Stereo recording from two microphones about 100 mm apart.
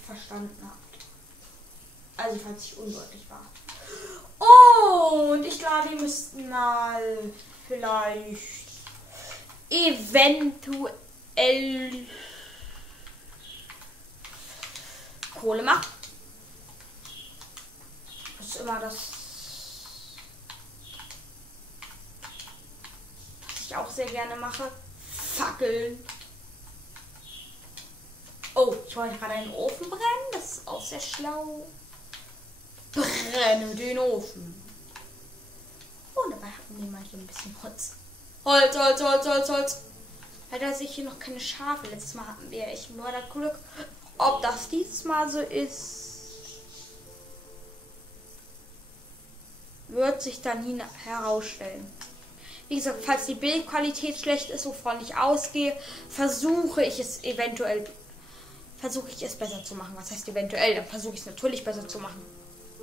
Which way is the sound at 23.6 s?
10° right (ahead or behind).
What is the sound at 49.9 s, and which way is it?
A woman's voice, 5° right (ahead or behind).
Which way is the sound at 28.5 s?
15° right (ahead or behind).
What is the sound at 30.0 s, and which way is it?
A child's voice, centre (ahead or behind).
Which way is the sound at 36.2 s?
Centre (ahead or behind).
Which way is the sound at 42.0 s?
Centre (ahead or behind).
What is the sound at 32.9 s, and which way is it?
A child's voice, centre (ahead or behind).